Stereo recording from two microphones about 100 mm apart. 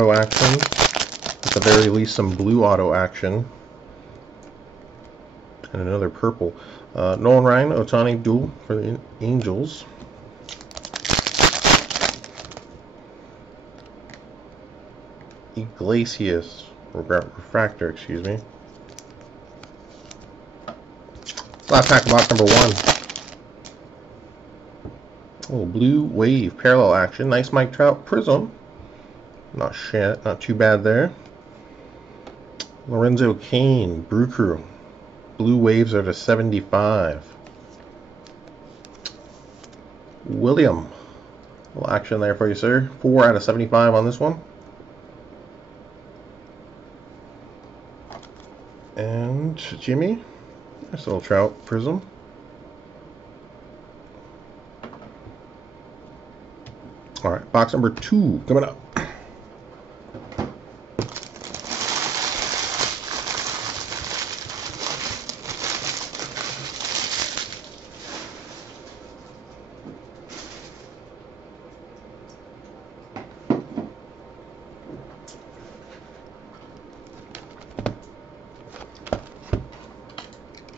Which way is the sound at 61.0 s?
25° right (ahead or behind).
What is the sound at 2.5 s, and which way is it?
Speech, centre (ahead or behind).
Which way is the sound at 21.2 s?
Centre (ahead or behind).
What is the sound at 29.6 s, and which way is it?
Speech, 5° right (ahead or behind).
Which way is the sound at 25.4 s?
Centre (ahead or behind).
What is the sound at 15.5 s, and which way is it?
Speech, centre (ahead or behind).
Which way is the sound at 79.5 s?
10° right (ahead or behind).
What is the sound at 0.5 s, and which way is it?
Crumpling, 5° right (ahead or behind).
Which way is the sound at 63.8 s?
35° right (ahead or behind).